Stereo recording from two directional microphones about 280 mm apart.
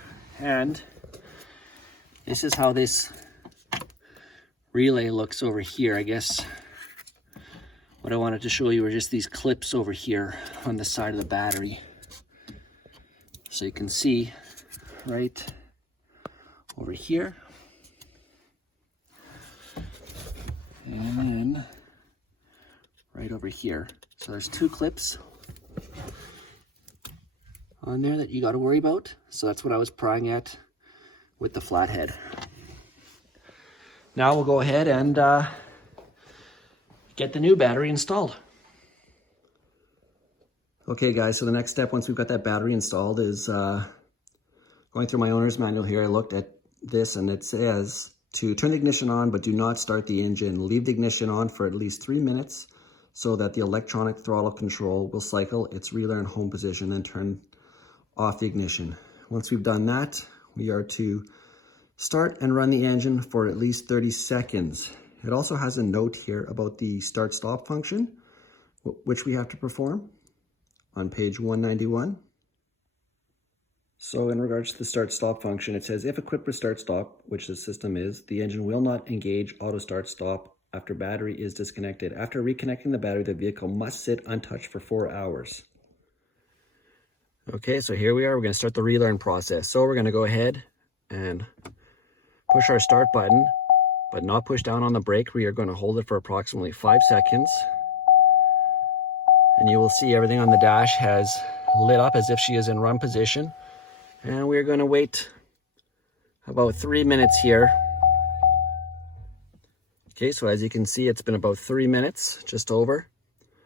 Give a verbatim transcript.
And this is how this relay looks over here. I guess what I wanted to show you are just these clips over here on the side of the battery. So you can see right over here. And then right over here. So there's two clips on there that you got to worry about. So that's what I was prying at with the flathead. Now we'll go ahead and uh, get the new battery installed. Okay guys, so the next step once we've got that battery installed is uh, going through my owner's manual here. I looked at this and it says to turn the ignition on, but do not start the engine. Leave the ignition on for at least three minutes so that the electronic throttle control will cycle its relay in home position, then turn off the ignition. Once we've done that, we are to start and run the engine for at least thirty seconds. It also has a note here about the start-stop function, which we have to perform on page one ninety-one. So in regards to the start-stop function, it says if equipped with start-stop, which the system is, the engine will not engage auto start-stop after battery is disconnected. After reconnecting the battery, the vehicle must sit untouched for four hours. Okay, so here we are. We're going to start the relearn process. So we're going to go ahead and push our start button, but not push down on the brake. We are going to hold it for approximately five seconds. And you will see everything on the dash has lit up as if she is in run position. And we're going to wait about three minutes here. Okay, so as you can see, it's been about three minutes, just over.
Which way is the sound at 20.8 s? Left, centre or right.
Left.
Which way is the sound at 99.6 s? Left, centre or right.
Centre.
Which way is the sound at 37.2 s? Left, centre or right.
Centre.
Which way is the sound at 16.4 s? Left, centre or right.
Centre.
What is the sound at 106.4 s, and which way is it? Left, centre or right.
Speech, centre.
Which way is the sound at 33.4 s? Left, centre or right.
Centre.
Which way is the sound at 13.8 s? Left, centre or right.
Centre.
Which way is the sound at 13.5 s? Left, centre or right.
Centre.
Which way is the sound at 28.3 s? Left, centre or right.
Centre.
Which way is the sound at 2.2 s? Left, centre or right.
Centre.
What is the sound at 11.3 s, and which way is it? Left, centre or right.
Speech, centre.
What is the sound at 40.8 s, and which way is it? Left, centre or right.
Speech, centre.